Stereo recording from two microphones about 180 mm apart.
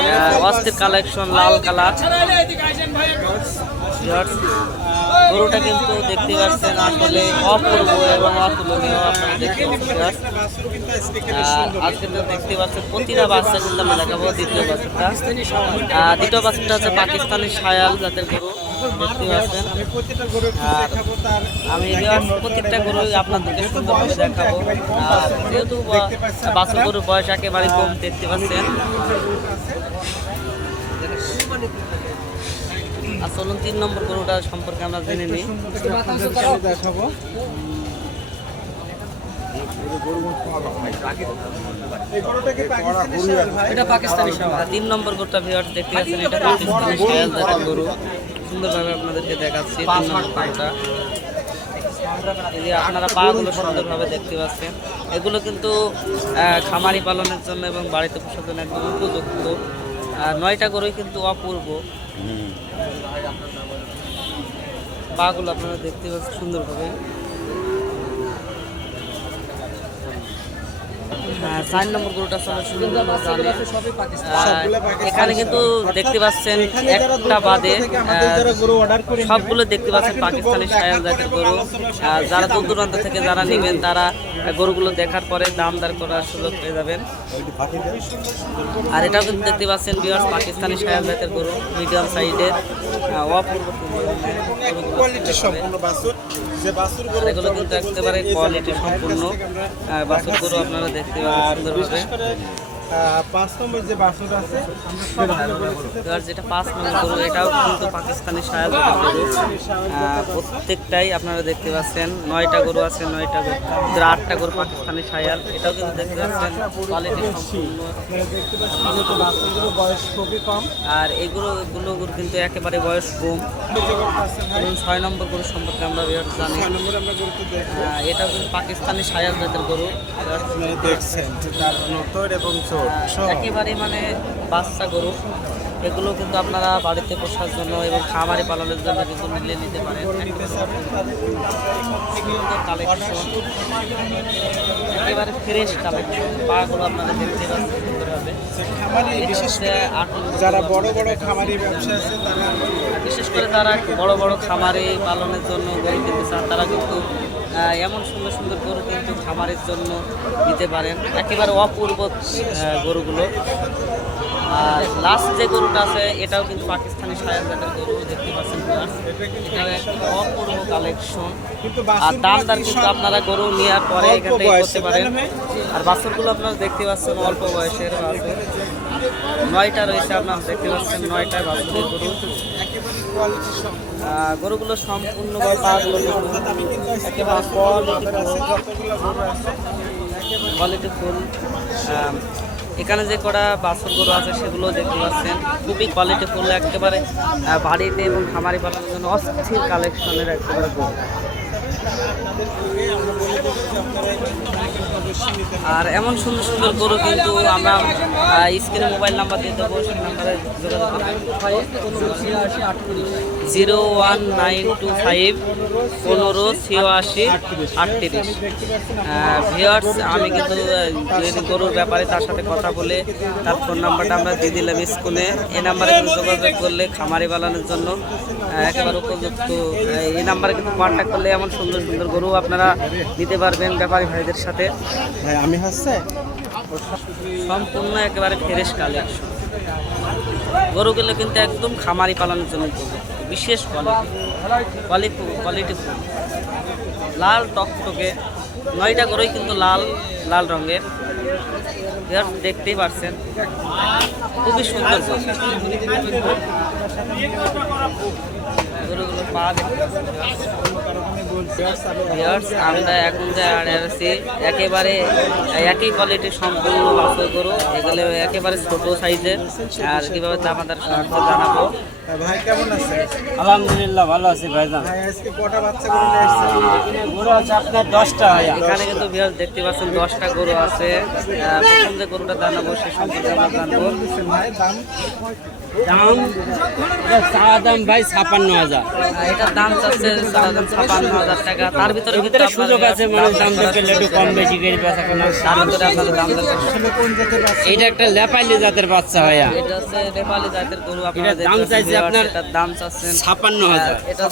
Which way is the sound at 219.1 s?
5° right (ahead or behind).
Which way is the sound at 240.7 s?
5° right (ahead or behind).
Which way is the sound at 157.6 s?
5° left (ahead or behind).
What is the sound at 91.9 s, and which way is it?
Speech, 5° right (ahead or behind).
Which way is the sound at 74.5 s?
Centre (ahead or behind).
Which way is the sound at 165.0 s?
Centre (ahead or behind).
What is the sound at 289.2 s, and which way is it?
Speech, centre (ahead or behind).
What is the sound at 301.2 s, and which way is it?
A man's voice, 75° right (ahead or behind).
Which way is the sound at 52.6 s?
Centre (ahead or behind).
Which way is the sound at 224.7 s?
Centre (ahead or behind).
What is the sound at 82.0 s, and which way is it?
Speech, centre (ahead or behind).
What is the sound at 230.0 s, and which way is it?
Speech, 5° right (ahead or behind).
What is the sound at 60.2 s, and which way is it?
Speech, centre (ahead or behind).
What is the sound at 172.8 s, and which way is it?
Speech, 25° right (ahead or behind).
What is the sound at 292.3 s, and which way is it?
A man's voice, 75° right (ahead or behind).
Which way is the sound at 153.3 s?
5° left (ahead or behind).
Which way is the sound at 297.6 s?
60° right (ahead or behind).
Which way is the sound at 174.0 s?
90° right.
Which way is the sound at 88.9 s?
5° right (ahead or behind).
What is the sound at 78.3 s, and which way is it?
Speech, 60° left (ahead or behind).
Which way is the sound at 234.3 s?
15° right (ahead or behind).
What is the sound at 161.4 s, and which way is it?
A man's voice, centre (ahead or behind).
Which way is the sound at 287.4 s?
65° right (ahead or behind).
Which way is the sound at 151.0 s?
55° right (ahead or behind).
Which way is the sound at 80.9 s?
90° right.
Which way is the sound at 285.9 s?
55° right (ahead or behind).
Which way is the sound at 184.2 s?
5° right (ahead or behind).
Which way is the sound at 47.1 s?
Centre (ahead or behind).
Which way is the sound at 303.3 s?
55° right (ahead or behind).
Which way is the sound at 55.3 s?
Centre (ahead or behind).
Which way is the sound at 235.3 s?
50° left (ahead or behind).